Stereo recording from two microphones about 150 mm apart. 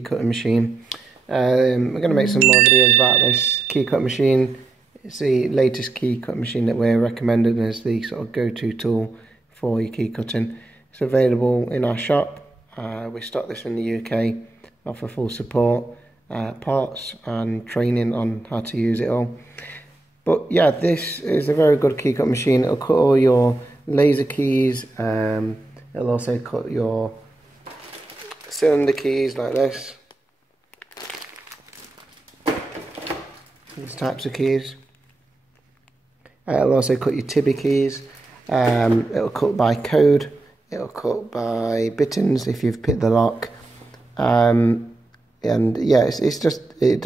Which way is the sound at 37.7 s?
20° left (ahead or behind).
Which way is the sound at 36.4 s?
5° right (ahead or behind).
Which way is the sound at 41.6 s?
20° left (ahead or behind).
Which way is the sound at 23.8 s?
15° left (ahead or behind).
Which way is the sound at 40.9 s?
20° left (ahead or behind).